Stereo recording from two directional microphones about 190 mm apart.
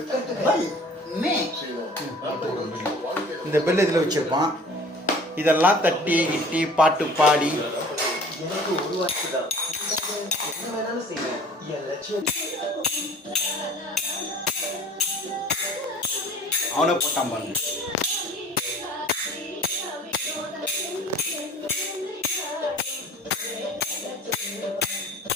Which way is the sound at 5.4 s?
10° right (ahead or behind).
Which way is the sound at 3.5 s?
15° right (ahead or behind).